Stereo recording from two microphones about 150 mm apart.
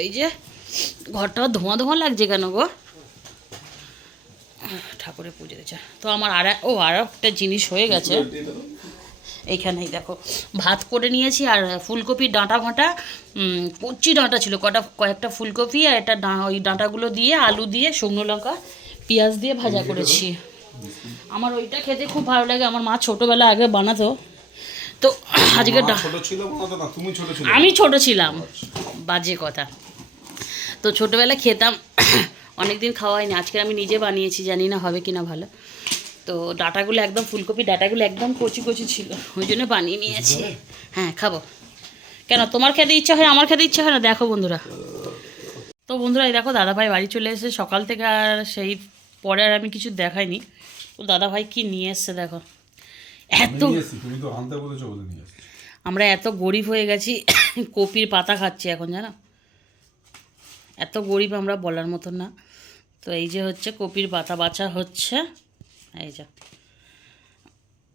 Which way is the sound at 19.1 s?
75° left (ahead or behind).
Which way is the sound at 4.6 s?
Centre (ahead or behind).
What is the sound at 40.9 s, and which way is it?
Speech, 10° left (ahead or behind).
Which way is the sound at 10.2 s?
25° left (ahead or behind).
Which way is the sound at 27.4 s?
Centre (ahead or behind).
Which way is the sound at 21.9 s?
5° right (ahead or behind).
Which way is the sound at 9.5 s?
15° left (ahead or behind).